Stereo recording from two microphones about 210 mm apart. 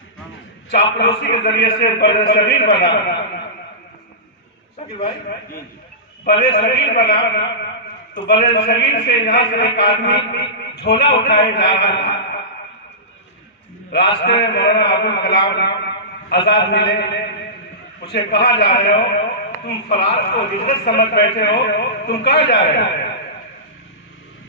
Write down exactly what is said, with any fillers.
चापलूसी के जरिए से बड़े शरीर बना भाई बड़े शरीर बना तो बड़े शरीर से यहाँ से एक आदमी झोला उठाए जा रहा था। रास्ते में मौलाना अबुल कलाम आजाद मिले, उसे कहा जा रहे हो तुम फरार को इज्जत समझ बैठे हो, तुम कहाँ जा रहे हो?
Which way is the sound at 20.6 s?
45° left (ahead or behind).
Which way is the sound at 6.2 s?
55° left (ahead or behind).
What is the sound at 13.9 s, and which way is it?
A man's voice, 55° left (ahead or behind).